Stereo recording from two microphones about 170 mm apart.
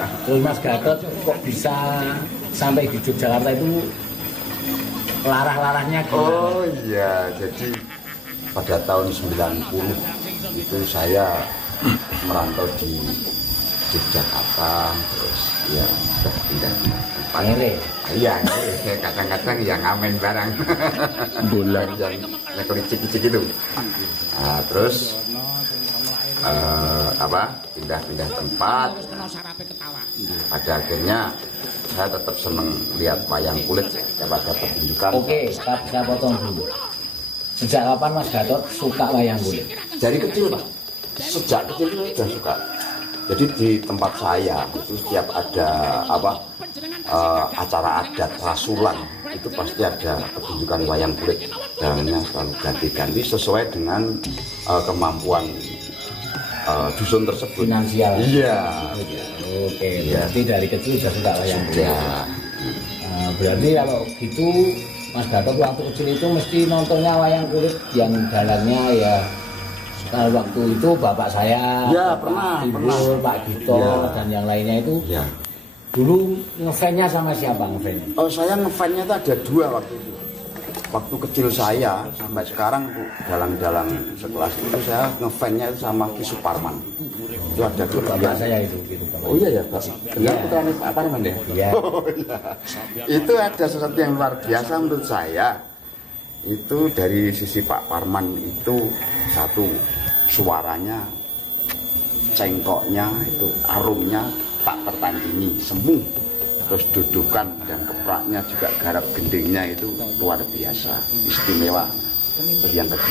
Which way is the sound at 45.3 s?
Centre (ahead or behind).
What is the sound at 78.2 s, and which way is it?
Speech, centre (ahead or behind).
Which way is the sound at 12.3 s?
Centre (ahead or behind).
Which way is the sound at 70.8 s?
20° left (ahead or behind).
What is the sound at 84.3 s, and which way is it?
Speech, 5° left (ahead or behind).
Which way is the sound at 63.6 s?
Centre (ahead or behind).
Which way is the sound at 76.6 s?
30° left (ahead or behind).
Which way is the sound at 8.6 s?
5° right (ahead or behind).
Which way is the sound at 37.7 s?
Centre (ahead or behind).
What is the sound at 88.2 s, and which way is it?
Speech, 25° left (ahead or behind).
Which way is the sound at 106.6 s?
Centre (ahead or behind).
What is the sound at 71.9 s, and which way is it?
Speech, 5° right (ahead or behind).